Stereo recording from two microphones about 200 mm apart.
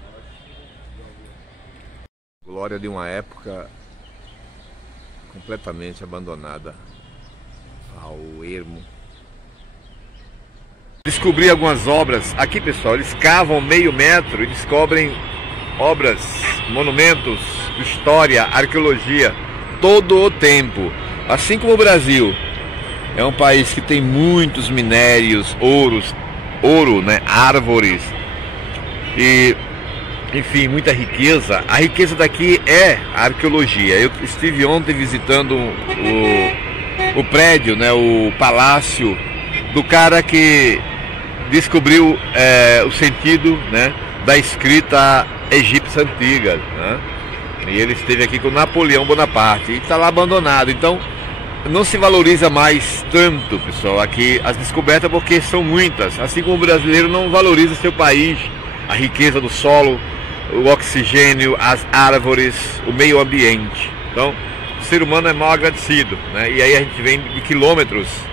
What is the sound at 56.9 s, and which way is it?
A man's voice, 10° right (ahead or behind).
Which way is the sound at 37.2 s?
20° left (ahead or behind).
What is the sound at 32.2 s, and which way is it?
A man's voice, 10° left (ahead or behind).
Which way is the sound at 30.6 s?
10° right (ahead or behind).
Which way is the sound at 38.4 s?
20° left (ahead or behind).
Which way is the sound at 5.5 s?
Centre (ahead or behind).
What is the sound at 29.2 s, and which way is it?
Speech, 5° right (ahead or behind).